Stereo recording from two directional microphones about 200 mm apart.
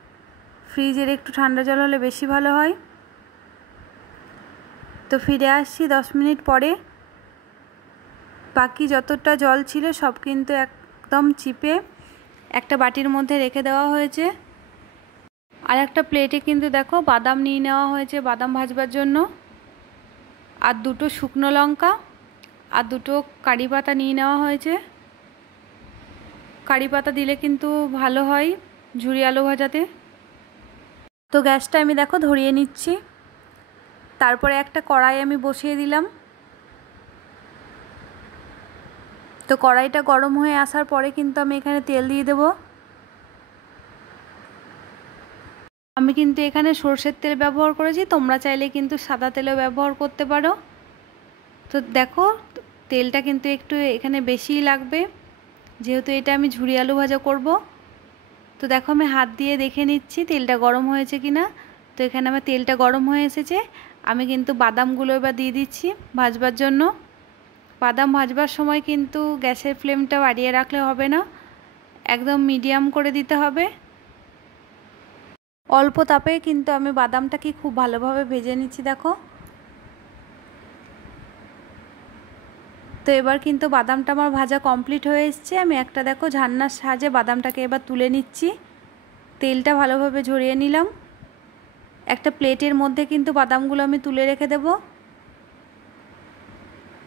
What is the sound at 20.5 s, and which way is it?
A woman's voice, 30° right (ahead or behind).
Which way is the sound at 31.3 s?
30° right (ahead or behind).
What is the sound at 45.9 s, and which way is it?
Speech, 30° right (ahead or behind).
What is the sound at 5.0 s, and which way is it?
A woman's voice, 25° right (ahead or behind).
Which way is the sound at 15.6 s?
30° right (ahead or behind).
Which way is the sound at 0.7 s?
25° right (ahead or behind).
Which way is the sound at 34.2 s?
30° right (ahead or behind).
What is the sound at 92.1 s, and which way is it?
A woman's voice, 30° right (ahead or behind).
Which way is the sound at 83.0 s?
30° right (ahead or behind).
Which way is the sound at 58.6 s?
30° right (ahead or behind).